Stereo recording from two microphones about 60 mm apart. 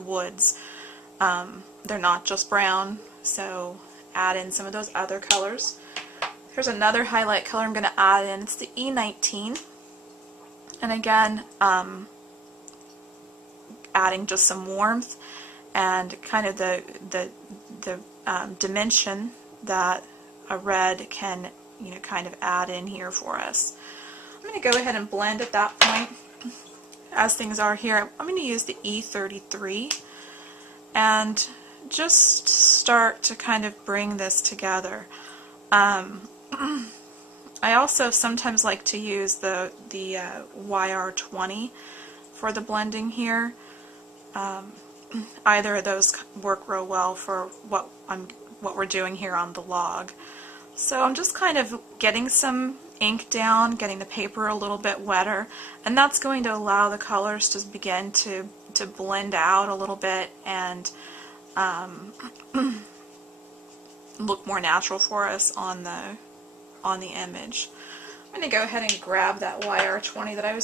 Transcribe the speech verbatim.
woods. Um, they're not just brown, so add in some of those other colors. Here's another highlight color I'm going to add in. It's the E nineteen. And again, um, adding just some warmth and kind of the, the, the um, dimension that a red can, you know, kind of add in here for us. I'm going to go ahead and blend at that point. As things are here, I'm going to use the E thirty-three and just start to kind of bring this together. Um, I also sometimes like to use the, the uh, Y R twenty for the blending here. Um, either of those work real well for what I'm what we're doing here on the log. So I'm just kind of getting some ink down, getting the paper a little bit wetter, and that's going to allow the colors to begin to, to blend out a little bit and um, look more natural for us on the, on the image. I'm going to go ahead and grab that Y R twenty that I was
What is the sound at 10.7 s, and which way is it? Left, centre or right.
Speech, right.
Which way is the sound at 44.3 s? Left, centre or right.
Right.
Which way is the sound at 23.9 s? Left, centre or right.
Right.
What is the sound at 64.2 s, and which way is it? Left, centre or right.
A woman's voice, right.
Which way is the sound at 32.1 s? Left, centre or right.
Left.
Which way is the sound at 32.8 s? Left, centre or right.
Right.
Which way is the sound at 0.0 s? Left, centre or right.
Right.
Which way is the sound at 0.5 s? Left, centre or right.
Right.